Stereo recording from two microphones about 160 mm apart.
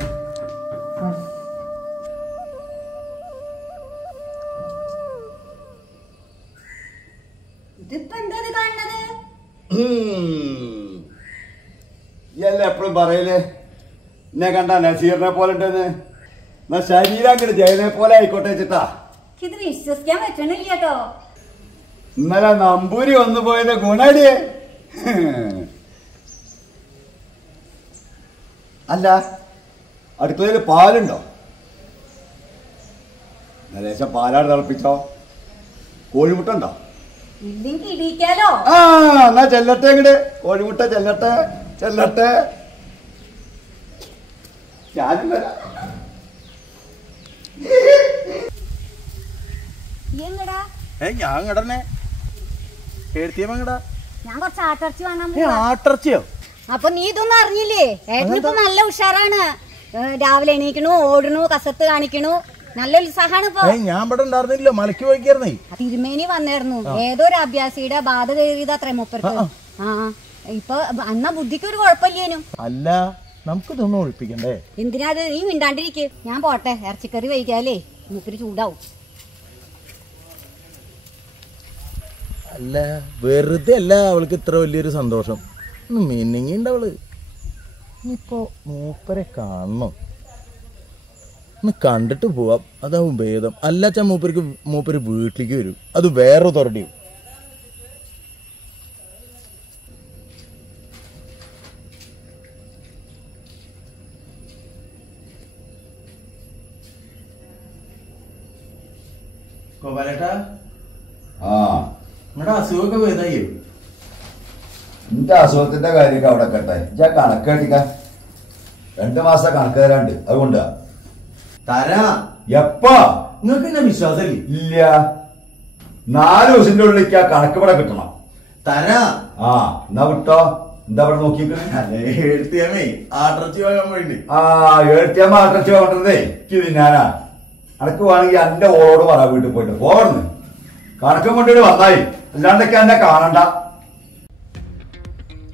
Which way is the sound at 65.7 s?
20° right (ahead or behind).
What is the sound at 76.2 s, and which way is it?
Speech, 20° right (ahead or behind).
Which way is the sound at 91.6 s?
30° right (ahead or behind).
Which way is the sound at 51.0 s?
5° left (ahead or behind).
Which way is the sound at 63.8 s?
Centre (ahead or behind).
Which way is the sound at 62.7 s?
20° right (ahead or behind).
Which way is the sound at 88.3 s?
20° right (ahead or behind).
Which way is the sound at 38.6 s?
10° right (ahead or behind).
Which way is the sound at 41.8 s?
20° right (ahead or behind).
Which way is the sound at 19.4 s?
10° left (ahead or behind).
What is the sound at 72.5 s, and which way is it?
A man's voice, 5° left (ahead or behind).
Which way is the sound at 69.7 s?
20° right (ahead or behind).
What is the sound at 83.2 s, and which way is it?
A man's voice, 25° right (ahead or behind).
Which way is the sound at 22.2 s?
5° right (ahead or behind).